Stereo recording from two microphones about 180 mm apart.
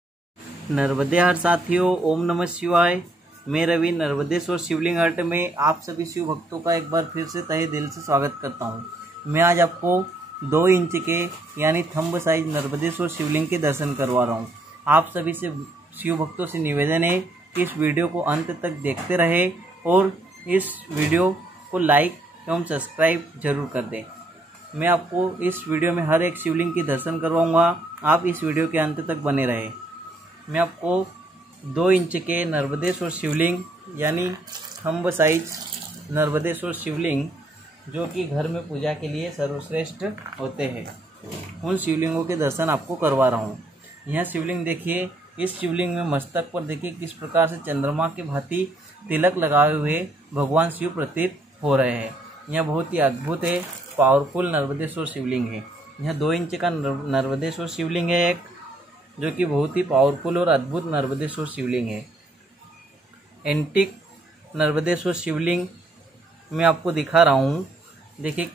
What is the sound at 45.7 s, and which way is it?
A man's voice, 5° right (ahead or behind).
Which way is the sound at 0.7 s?
5° right (ahead or behind).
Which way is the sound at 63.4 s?
5° right (ahead or behind).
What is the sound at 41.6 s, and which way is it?
Speech, 10° right (ahead or behind).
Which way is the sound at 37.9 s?
Centre (ahead or behind).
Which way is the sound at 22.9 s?
10° right (ahead or behind).